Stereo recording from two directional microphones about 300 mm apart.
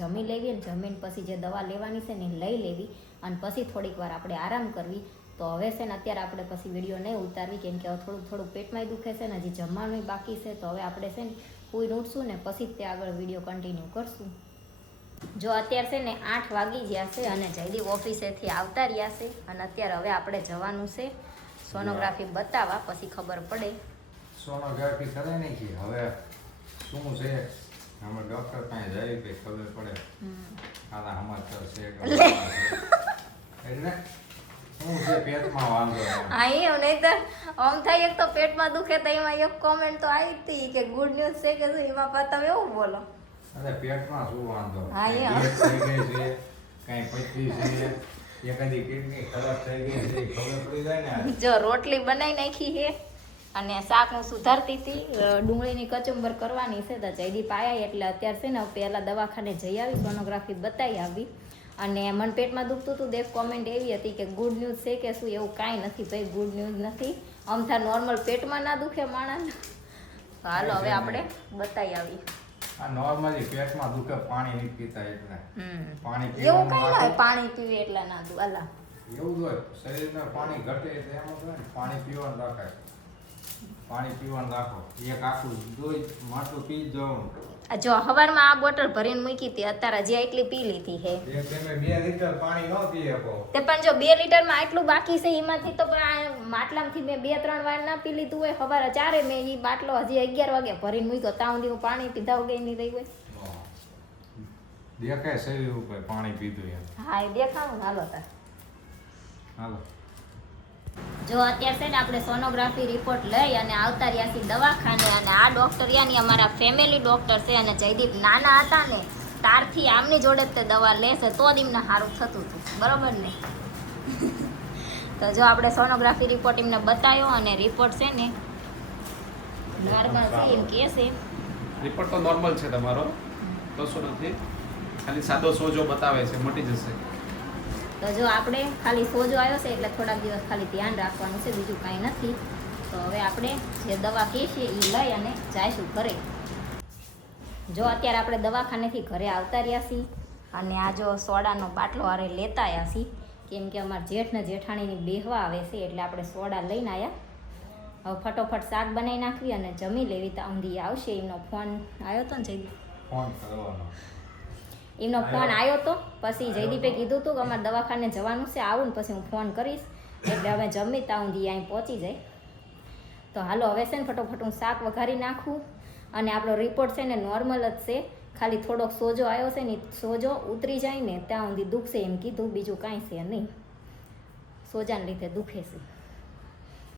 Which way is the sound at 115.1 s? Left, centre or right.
Centre.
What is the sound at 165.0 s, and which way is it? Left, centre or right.
A woman's voice, centre.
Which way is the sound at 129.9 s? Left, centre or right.
Right.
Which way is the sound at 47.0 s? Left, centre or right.
Centre.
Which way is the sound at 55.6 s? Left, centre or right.
Centre.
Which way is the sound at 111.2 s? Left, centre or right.
Centre.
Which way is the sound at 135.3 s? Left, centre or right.
Centre.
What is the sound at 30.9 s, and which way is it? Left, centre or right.
A woman's voice, centre.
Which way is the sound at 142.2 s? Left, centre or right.
Centre.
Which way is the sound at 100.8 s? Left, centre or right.
Centre.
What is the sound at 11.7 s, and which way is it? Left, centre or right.
Speech, centre.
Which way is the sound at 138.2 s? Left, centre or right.
Centre.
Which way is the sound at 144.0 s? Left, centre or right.
Centre.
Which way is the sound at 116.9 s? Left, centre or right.
Centre.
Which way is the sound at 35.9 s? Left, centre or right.
Centre.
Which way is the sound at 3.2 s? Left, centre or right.
Centre.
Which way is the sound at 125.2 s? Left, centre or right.
Centre.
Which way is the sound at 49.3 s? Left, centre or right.
Centre.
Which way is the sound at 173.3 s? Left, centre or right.
Centre.